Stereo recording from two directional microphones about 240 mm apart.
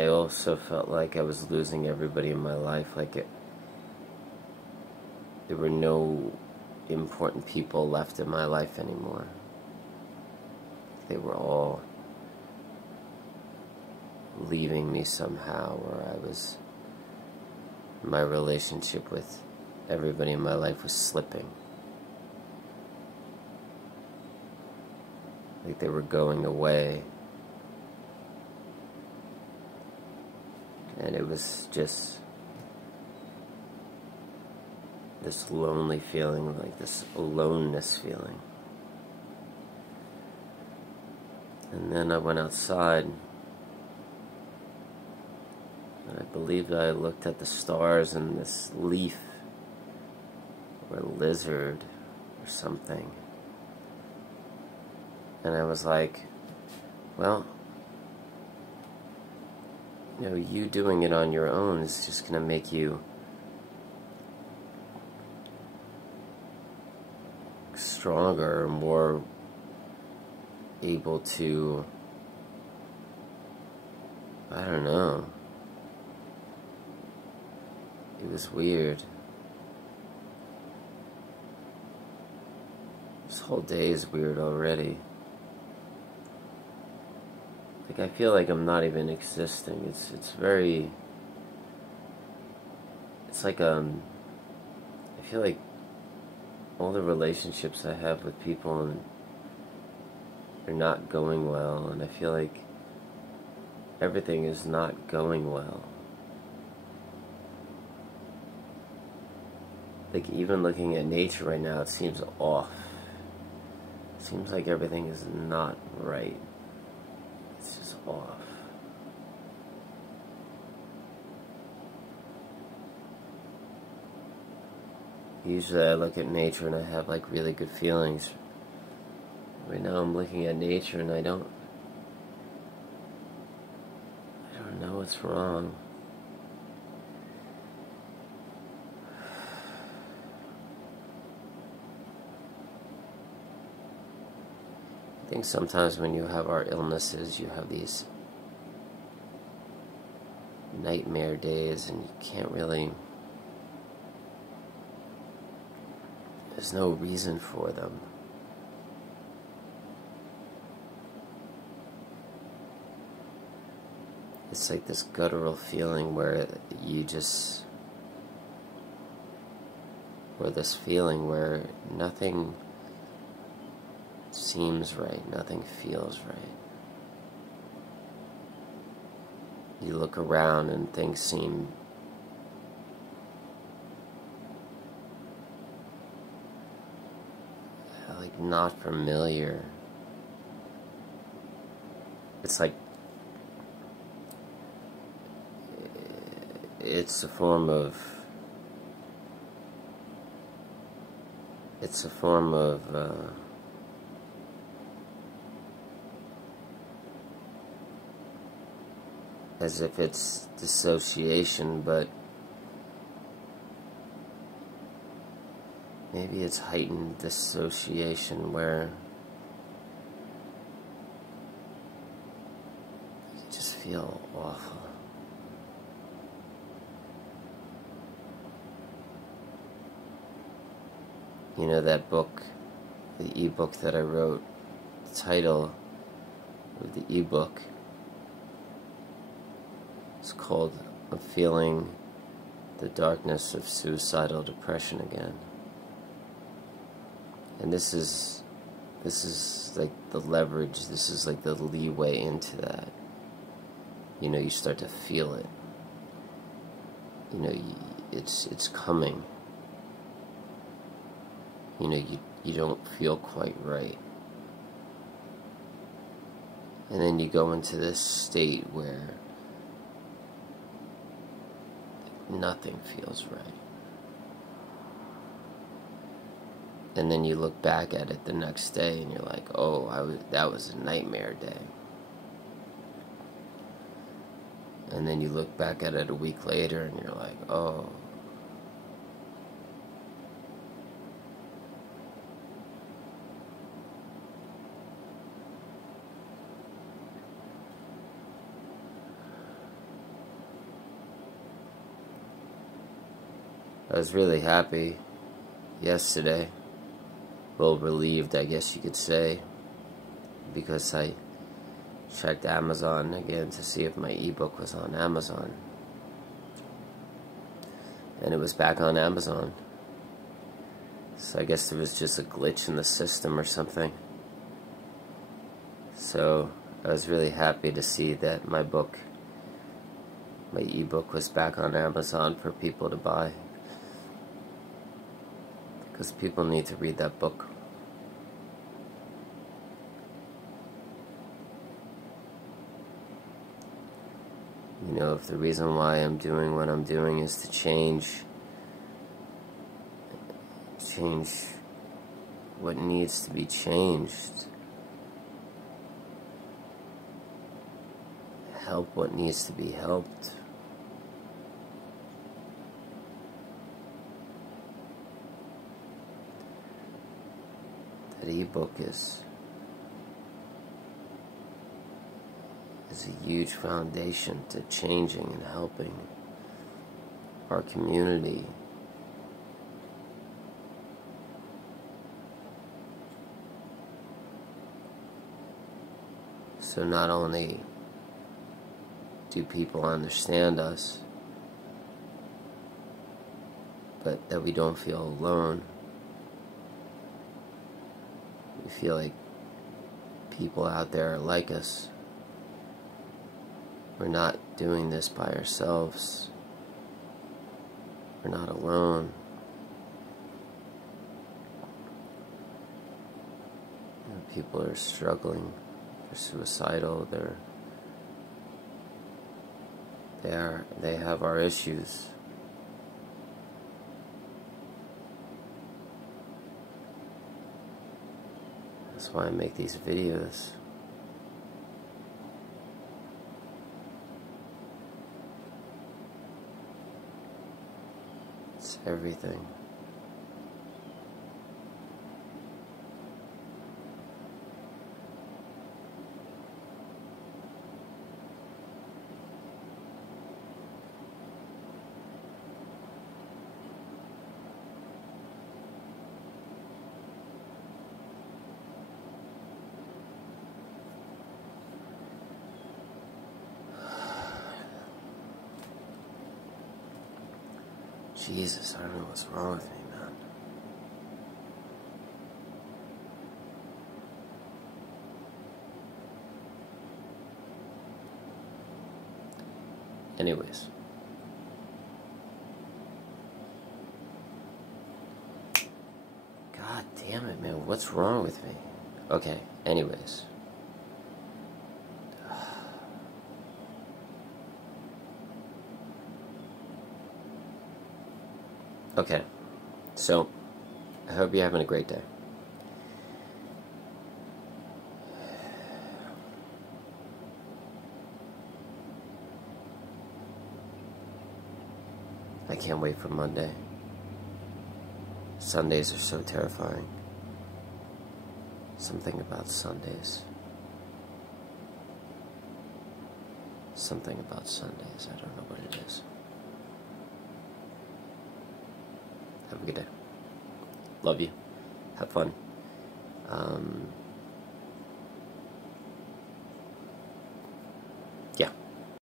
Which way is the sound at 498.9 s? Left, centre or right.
Centre.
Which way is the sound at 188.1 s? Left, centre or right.
Centre.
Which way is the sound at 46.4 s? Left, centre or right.
Centre.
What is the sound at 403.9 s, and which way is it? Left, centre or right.
Speech, centre.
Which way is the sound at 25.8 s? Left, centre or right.
Centre.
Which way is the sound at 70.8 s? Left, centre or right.
Centre.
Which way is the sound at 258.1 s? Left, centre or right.
Centre.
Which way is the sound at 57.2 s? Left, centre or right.
Centre.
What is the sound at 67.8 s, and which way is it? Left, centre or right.
Speech, centre.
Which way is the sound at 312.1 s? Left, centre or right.
Centre.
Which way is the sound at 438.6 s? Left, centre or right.
Centre.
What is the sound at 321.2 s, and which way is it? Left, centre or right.
Speech, centre.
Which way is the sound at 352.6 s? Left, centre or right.
Centre.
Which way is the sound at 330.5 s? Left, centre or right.
Centre.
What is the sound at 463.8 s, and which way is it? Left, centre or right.
Snort, centre.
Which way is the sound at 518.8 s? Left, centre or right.
Centre.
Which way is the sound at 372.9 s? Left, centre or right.
Centre.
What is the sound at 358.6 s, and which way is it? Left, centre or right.
Speech, centre.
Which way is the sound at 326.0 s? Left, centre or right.
Centre.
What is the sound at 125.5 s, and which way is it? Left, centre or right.
Speech, centre.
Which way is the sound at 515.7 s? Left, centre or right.
Centre.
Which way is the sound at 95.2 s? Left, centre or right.
Centre.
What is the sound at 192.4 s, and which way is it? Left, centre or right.
Speech, centre.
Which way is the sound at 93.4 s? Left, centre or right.
Centre.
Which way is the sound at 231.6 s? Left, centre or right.
Centre.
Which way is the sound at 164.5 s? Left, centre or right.
Centre.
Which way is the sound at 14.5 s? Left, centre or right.
Centre.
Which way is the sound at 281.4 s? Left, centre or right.
Centre.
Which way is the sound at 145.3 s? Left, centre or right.
Centre.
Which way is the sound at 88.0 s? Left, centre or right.
Centre.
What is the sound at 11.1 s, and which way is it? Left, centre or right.
Speech, centre.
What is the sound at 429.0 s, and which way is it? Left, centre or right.
Speech, centre.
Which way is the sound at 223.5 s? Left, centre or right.
Centre.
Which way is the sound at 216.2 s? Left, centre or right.
Centre.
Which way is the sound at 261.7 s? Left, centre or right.
Centre.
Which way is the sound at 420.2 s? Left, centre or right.
Centre.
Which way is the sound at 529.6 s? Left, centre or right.
Centre.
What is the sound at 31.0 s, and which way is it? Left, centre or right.
Speech, centre.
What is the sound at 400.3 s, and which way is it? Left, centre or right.
Speech, centre.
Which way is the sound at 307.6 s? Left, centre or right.
Centre.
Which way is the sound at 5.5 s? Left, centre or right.
Centre.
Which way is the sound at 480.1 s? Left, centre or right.
Centre.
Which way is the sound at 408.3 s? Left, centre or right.
Centre.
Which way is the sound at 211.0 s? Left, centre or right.
Centre.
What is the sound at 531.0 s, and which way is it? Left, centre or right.
Speech, centre.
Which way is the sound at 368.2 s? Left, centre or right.
Centre.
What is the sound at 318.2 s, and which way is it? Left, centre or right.
Speech, centre.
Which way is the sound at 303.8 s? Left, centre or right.
Centre.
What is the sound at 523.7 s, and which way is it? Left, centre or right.
Speech, centre.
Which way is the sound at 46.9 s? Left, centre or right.
Centre.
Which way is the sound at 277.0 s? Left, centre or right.
Centre.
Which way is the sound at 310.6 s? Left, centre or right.
Centre.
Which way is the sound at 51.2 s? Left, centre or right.
Centre.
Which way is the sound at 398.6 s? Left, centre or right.
Centre.